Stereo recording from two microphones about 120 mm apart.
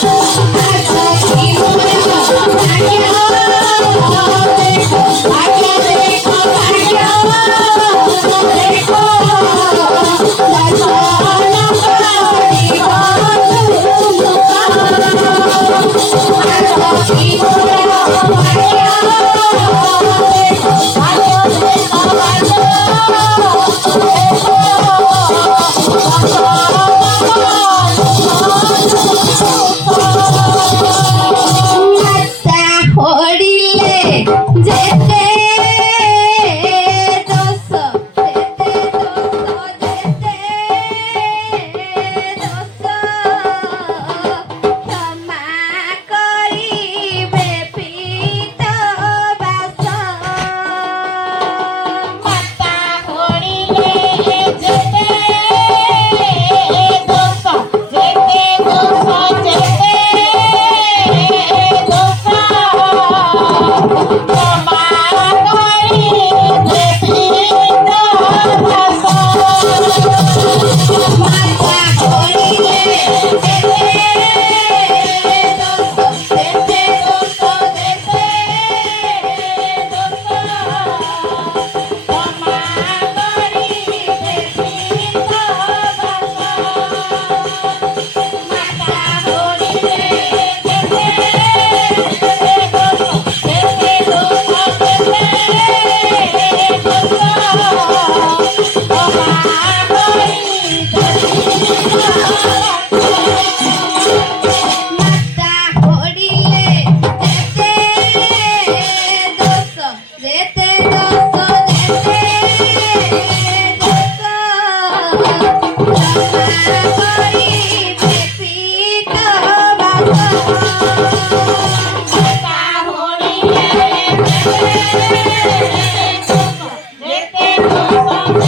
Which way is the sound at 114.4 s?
15° right (ahead or behind).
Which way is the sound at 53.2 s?
45° left (ahead or behind).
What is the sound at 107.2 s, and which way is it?
Music, 15° right (ahead or behind).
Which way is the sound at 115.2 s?
50° left (ahead or behind).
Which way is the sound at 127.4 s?
55° left (ahead or behind).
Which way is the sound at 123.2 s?
50° left (ahead or behind).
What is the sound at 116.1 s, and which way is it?
Music, 15° right (ahead or behind).